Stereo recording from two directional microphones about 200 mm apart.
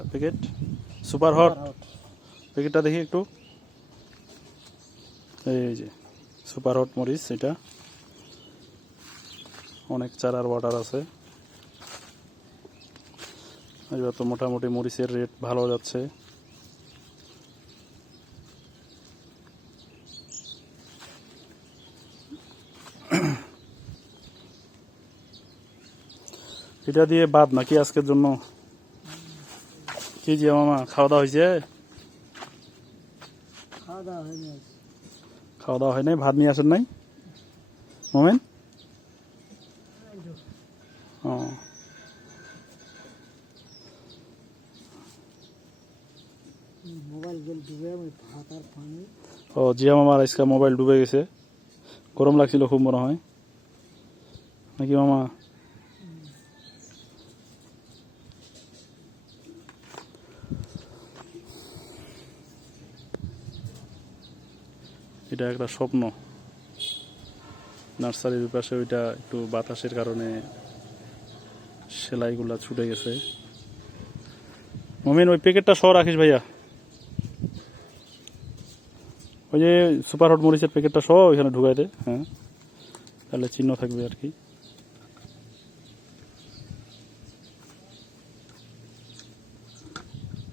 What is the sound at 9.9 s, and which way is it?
Speech, 5° left (ahead or behind).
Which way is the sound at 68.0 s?
Centre (ahead or behind).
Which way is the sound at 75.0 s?
10° left (ahead or behind).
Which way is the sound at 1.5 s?
25° right (ahead or behind).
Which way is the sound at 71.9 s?
Centre (ahead or behind).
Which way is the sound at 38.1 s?
15° left (ahead or behind).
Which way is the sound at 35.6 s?
Centre (ahead or behind).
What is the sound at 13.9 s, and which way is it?
Speech, 5° right (ahead or behind).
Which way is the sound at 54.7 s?
5° left (ahead or behind).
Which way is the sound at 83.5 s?
5° left (ahead or behind).